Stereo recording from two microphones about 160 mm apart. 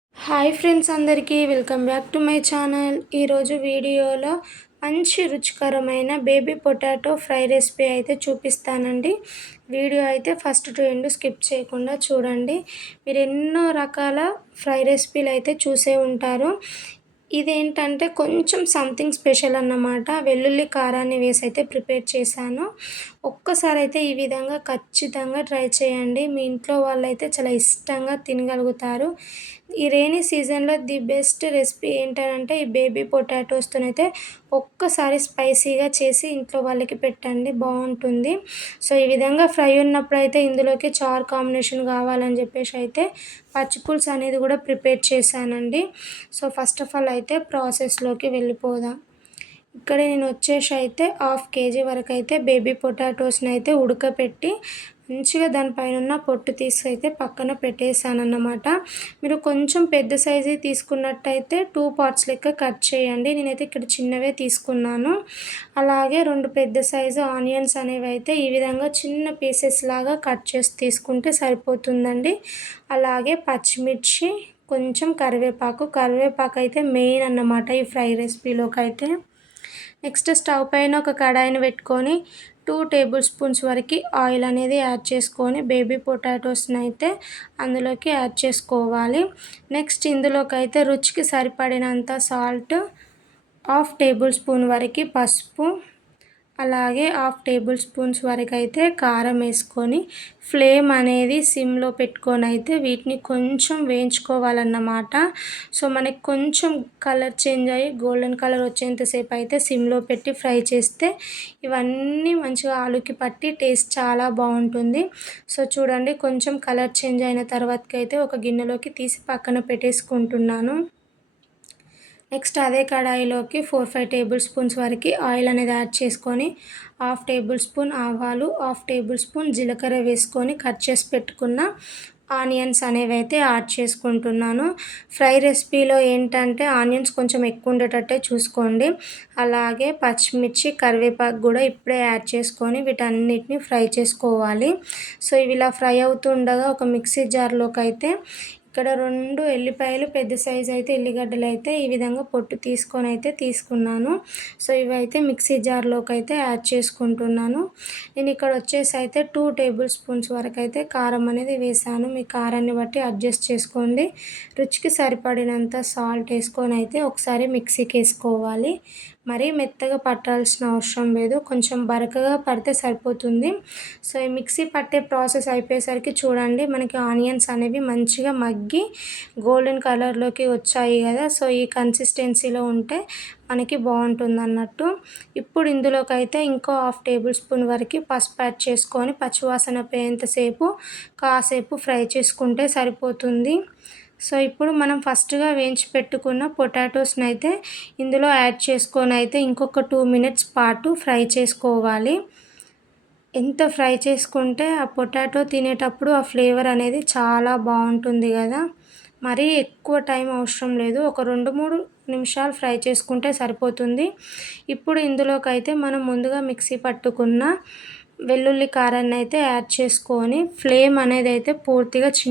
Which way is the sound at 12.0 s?
5° right (ahead or behind).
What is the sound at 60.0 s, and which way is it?
Speech, 50° left (ahead or behind).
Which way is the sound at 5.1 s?
50° left (ahead or behind).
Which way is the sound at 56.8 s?
10° right (ahead or behind).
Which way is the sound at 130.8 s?
55° left (ahead or behind).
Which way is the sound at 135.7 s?
5° right (ahead or behind).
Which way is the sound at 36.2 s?
10° right (ahead or behind).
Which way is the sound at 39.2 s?
10° right (ahead or behind).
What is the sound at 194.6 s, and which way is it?
A woman's voice, 5° right (ahead or behind).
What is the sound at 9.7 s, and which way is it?
A woman's voice, 10° right (ahead or behind).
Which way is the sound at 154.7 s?
15° right (ahead or behind).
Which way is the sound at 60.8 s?
10° right (ahead or behind).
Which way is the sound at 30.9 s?
10° right (ahead or behind).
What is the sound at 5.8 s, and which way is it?
A woman's voice, 10° right (ahead or behind).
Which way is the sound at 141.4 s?
10° right (ahead or behind).